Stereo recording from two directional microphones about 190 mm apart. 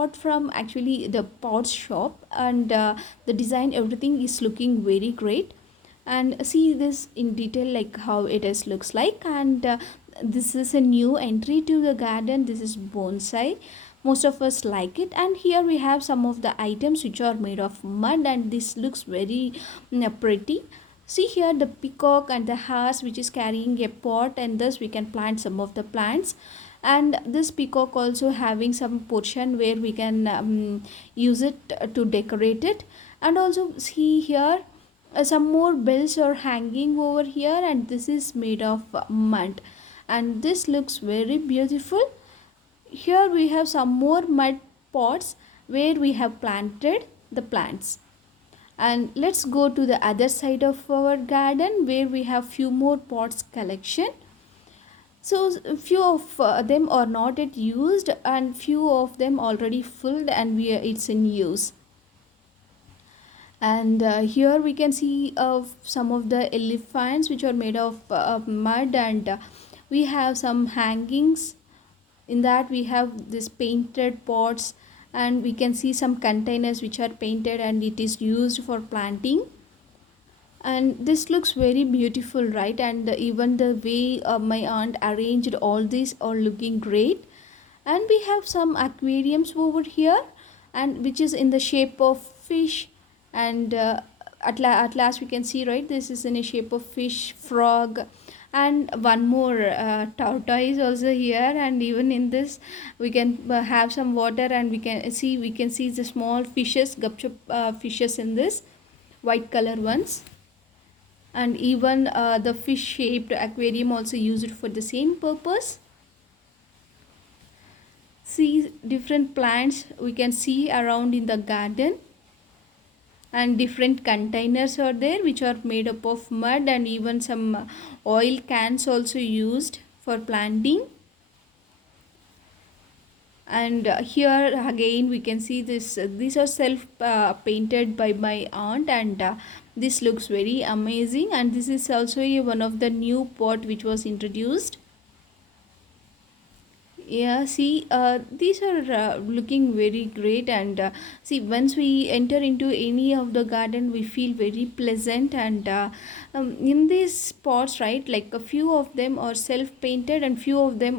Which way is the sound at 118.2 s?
40° left (ahead or behind).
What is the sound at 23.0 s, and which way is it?
A woman's voice, 40° left (ahead or behind).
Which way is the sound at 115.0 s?
40° left (ahead or behind).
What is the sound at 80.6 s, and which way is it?
A woman's voice, 40° left (ahead or behind).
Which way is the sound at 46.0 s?
40° left (ahead or behind).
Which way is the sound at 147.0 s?
40° left (ahead or behind).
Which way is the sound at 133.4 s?
40° left (ahead or behind).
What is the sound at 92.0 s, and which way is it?
A woman's voice, 40° left (ahead or behind).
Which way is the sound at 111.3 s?
40° left (ahead or behind).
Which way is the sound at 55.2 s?
35° left (ahead or behind).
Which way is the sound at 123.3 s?
40° left (ahead or behind).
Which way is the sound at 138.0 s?
40° left (ahead or behind).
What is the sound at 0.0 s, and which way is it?
A woman's voice, 35° left (ahead or behind).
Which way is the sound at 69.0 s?
40° left (ahead or behind).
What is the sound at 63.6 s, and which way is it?
A woman's voice, 40° left (ahead or behind).